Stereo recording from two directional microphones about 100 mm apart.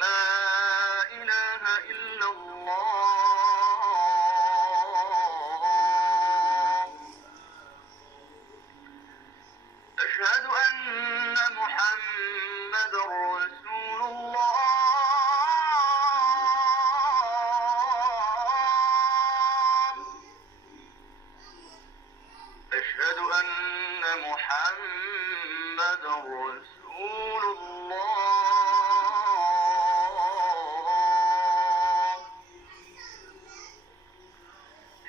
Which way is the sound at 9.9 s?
30° left (ahead or behind).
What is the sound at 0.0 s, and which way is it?
Music, 30° left (ahead or behind).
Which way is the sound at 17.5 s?
30° left (ahead or behind).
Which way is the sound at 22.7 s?
35° left (ahead or behind).